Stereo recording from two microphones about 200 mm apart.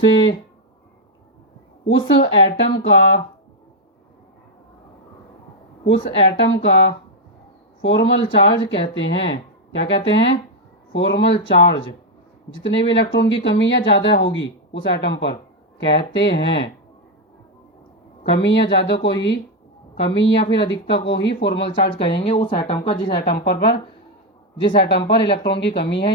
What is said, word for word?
से उस एटम का उस एटम का फॉर्मल चार्ज कहते हैं। क्या कहते हैं? Formal charge. जितने भी इलेक्ट्रॉन की कमी या ज़्यादा होगी उस एटम पर कहते हैं, कमी या ज़्यादा को ही, कमी या फिर अधिकता को ही फॉर्मल चार्ज कहेंगे उस एटम का जिस एटम पर, पर जिस एटम पर इलेक्ट्रॉन की कमी है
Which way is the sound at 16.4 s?
65° left (ahead or behind).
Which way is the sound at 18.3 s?
65° left (ahead or behind).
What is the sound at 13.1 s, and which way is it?
Speech, 70° left (ahead or behind).